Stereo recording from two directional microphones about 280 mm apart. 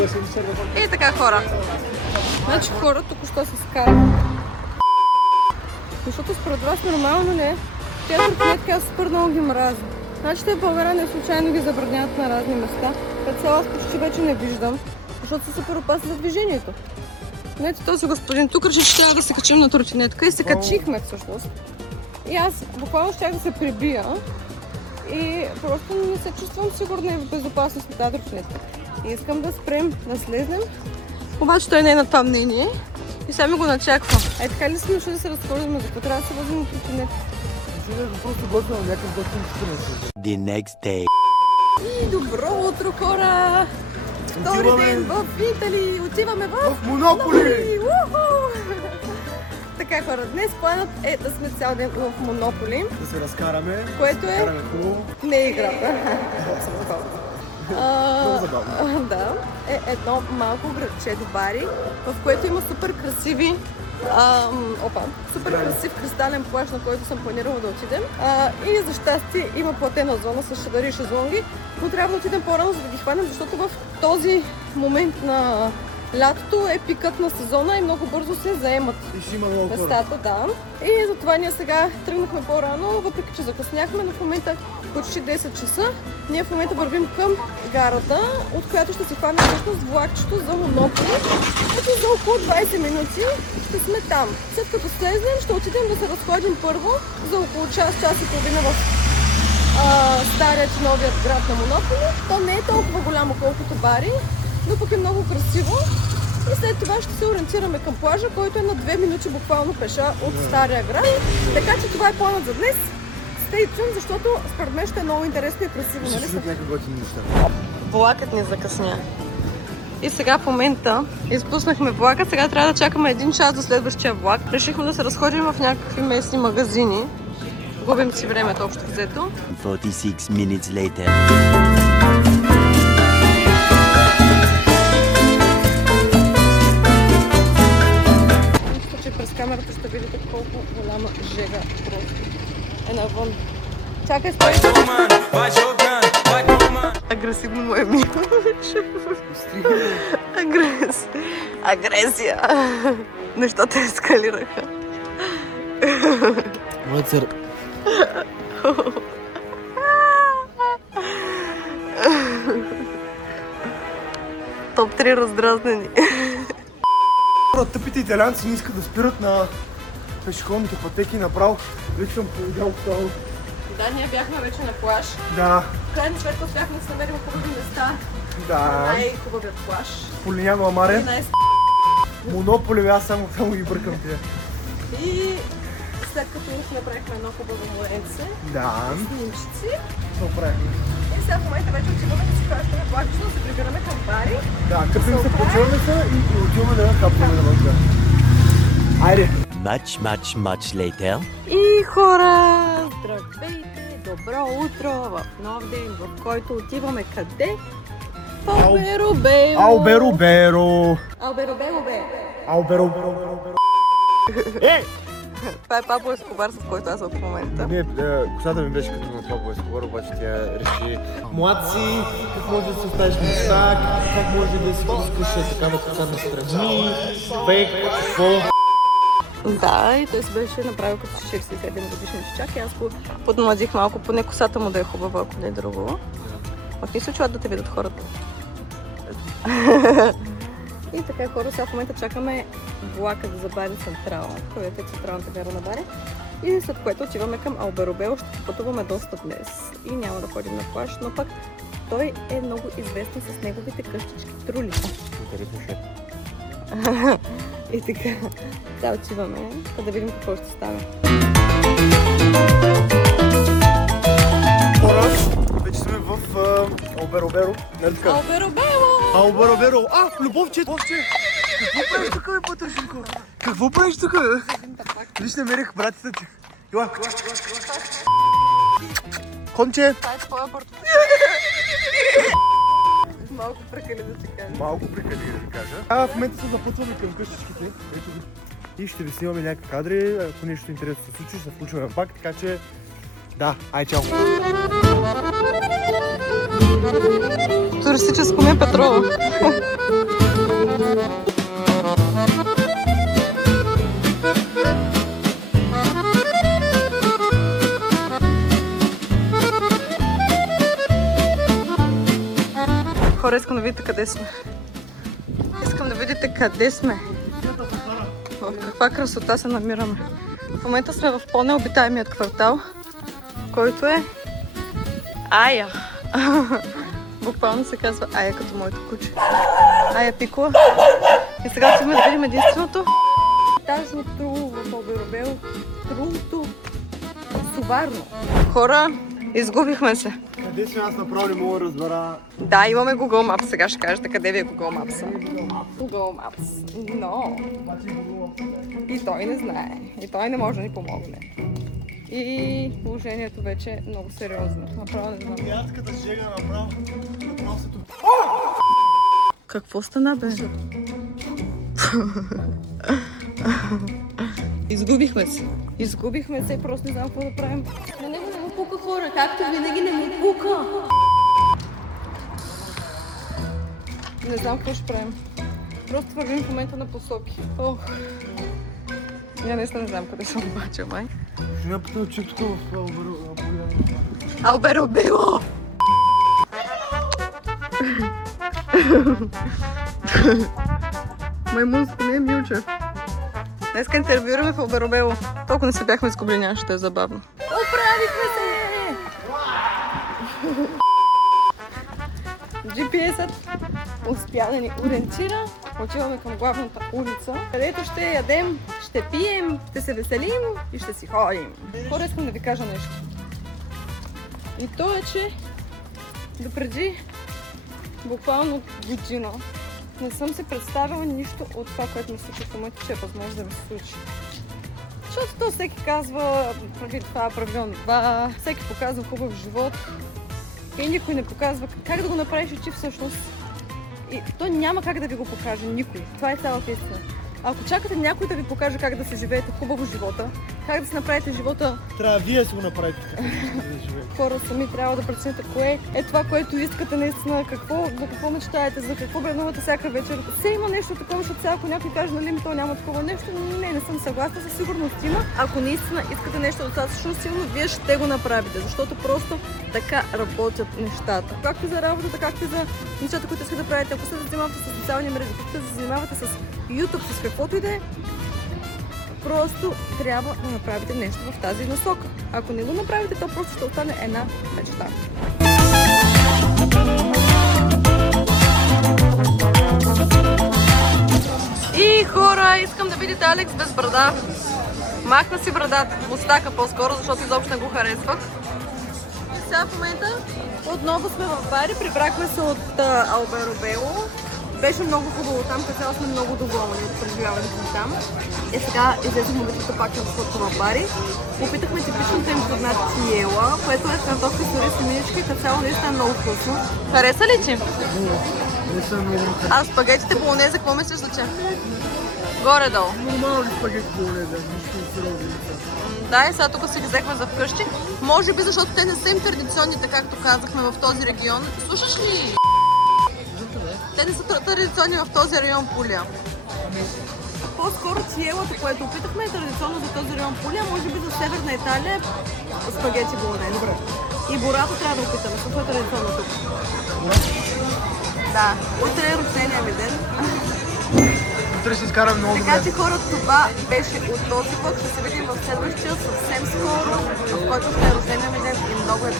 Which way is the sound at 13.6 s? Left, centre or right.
Centre.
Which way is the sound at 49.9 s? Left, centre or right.
Centre.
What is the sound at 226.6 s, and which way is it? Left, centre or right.
Speech, centre.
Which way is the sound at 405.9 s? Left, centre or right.
Centre.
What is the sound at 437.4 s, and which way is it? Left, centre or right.
Speech, centre.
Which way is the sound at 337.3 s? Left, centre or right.
Centre.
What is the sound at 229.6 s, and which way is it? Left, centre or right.
Speech, right.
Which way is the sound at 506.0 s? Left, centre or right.
Centre.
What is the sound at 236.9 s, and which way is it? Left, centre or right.
Speech, centre.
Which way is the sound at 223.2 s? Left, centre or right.
Centre.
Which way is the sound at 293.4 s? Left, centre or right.
Centre.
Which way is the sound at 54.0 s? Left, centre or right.
Centre.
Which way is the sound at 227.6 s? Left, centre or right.
Centre.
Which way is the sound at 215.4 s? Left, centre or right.
Centre.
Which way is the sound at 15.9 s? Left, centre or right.
Centre.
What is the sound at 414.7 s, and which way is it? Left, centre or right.
Speech, left.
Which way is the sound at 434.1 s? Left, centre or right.
Centre.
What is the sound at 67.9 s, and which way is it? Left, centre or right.
Speech, centre.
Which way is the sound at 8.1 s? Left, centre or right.
Centre.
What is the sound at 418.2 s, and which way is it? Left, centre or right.
Speech, left.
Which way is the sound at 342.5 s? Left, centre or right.
Centre.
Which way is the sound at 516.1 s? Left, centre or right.
Centre.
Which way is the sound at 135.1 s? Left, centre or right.
Centre.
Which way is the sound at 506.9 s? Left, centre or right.
Centre.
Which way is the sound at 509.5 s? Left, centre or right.
Centre.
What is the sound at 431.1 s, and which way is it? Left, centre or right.
Speech, centre.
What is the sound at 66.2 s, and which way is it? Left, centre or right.
Speech, centre.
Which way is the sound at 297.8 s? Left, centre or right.
Centre.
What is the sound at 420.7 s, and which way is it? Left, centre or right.
Speech, centre.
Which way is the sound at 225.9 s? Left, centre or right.
Centre.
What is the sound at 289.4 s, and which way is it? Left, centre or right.
Speech, centre.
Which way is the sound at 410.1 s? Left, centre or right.
Centre.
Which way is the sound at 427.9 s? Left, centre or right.
Centre.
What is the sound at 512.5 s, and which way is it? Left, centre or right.
Speech, centre.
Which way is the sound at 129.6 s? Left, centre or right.
Centre.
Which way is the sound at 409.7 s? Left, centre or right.
Centre.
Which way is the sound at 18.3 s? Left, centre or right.
Centre.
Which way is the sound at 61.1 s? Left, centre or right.
Centre.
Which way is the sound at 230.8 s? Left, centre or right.
Centre.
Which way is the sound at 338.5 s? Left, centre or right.
Centre.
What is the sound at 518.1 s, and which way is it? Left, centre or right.
Speech, centre.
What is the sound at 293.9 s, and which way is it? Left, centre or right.
Speech, centre.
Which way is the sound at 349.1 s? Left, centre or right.
Centre.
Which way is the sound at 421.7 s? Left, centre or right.
Centre.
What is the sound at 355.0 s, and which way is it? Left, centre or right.
Speech, centre.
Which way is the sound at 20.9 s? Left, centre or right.
Centre.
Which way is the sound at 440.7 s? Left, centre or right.
Centre.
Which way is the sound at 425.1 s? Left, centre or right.
Centre.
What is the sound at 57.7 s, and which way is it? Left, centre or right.
Speech, centre.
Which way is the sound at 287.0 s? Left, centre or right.
Right.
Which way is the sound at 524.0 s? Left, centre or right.
Centre.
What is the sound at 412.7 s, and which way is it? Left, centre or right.
Speech, centre.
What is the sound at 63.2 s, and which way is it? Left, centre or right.
Speech, left.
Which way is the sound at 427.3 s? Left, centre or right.
Centre.